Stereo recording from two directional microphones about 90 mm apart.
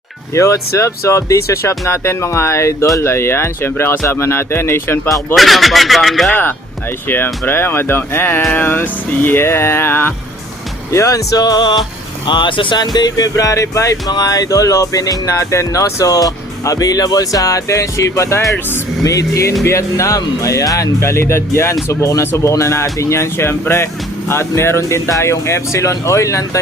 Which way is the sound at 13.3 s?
35° left (ahead or behind).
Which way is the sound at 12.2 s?
60° left (ahead or behind).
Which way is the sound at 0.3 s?
35° left (ahead or behind).